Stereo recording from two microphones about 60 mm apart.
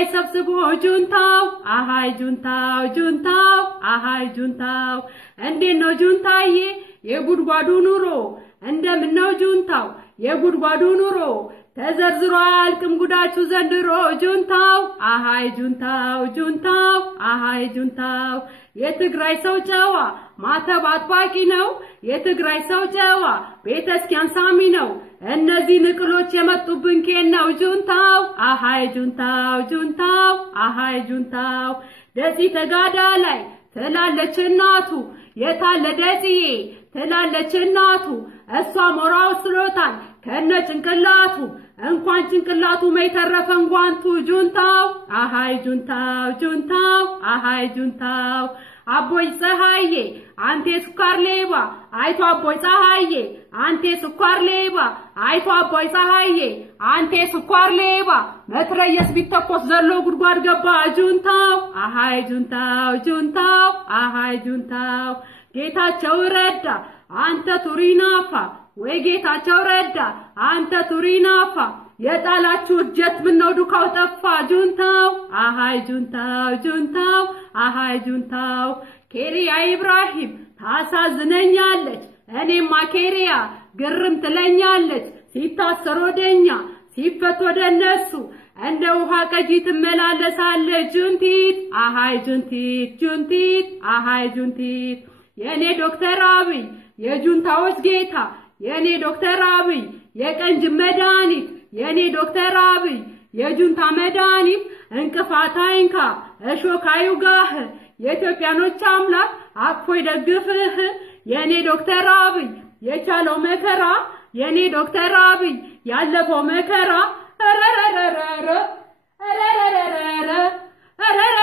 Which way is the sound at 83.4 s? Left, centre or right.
Left.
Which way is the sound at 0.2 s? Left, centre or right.
Left.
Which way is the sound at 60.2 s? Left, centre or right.
Left.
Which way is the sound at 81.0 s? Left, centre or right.
Left.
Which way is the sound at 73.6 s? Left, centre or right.
Left.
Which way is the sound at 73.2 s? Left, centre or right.
Left.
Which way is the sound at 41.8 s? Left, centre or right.
Left.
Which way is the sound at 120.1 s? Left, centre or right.
Centre.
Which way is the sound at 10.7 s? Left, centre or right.
Left.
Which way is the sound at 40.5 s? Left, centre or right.
Left.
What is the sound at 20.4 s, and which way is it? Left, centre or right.
Female singing, left.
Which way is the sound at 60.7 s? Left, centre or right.
Left.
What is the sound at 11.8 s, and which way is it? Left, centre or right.
Female singing, left.